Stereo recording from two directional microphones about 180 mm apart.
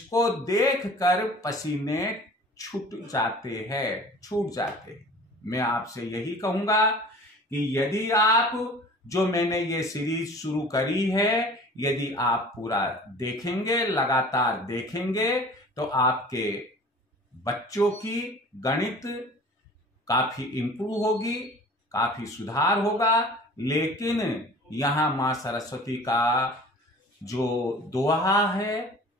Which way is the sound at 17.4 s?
20° left (ahead or behind).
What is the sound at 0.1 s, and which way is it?
Speech, 20° left (ahead or behind).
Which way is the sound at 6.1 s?
20° left (ahead or behind).